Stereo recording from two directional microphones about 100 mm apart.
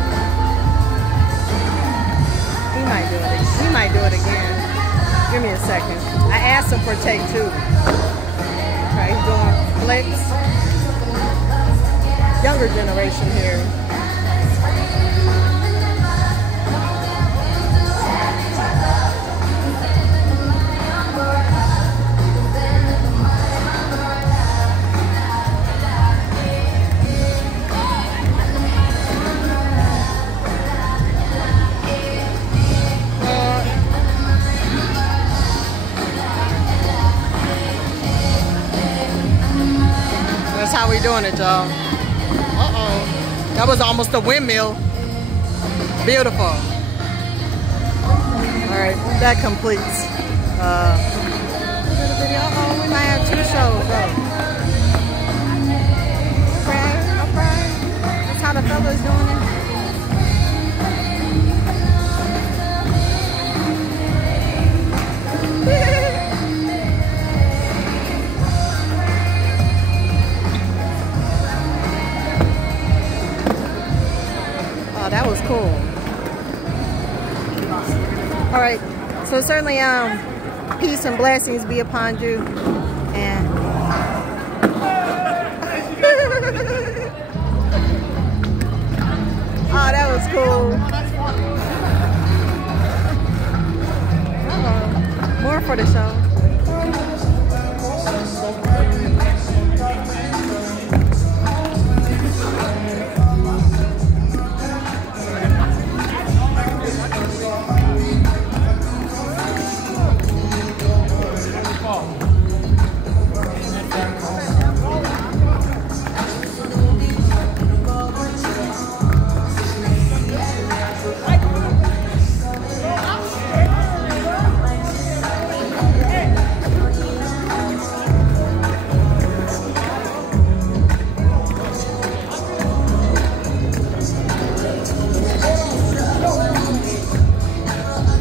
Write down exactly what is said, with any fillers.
We might do it. We might do it again. Give me a second. I asked him for take two. Okay, he's doing flicks. Younger generation here. That's how we doing it, y'all. Uh-oh. That was almost a windmill. Beautiful. Alright, that completes. Uh, uh-oh, we might have two shows, though. Alright, alright. That's how the fellas doing it. That was cool. All right, so certainly um, peace and blessings be upon you. And oh, that was cool. Uh-oh. More for the show.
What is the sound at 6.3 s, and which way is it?
Speech, 25° left (ahead or behind).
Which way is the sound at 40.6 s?
10° left (ahead or behind).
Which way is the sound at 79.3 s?
15° left (ahead or behind).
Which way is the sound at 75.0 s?
10° left (ahead or behind).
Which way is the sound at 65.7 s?
15° left (ahead or behind).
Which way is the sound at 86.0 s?
15° left (ahead or behind).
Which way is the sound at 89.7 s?
10° left (ahead or behind).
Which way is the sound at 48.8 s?
5° left (ahead or behind).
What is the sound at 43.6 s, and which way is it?
Speech, 15° left (ahead or behind).